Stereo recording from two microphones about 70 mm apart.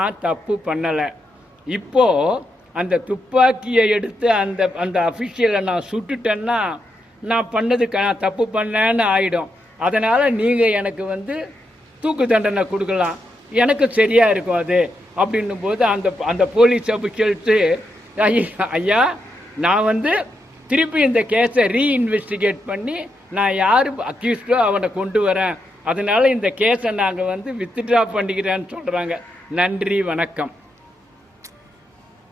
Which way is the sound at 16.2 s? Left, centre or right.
Centre.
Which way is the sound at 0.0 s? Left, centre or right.
Centre.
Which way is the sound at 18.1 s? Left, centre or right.
Right.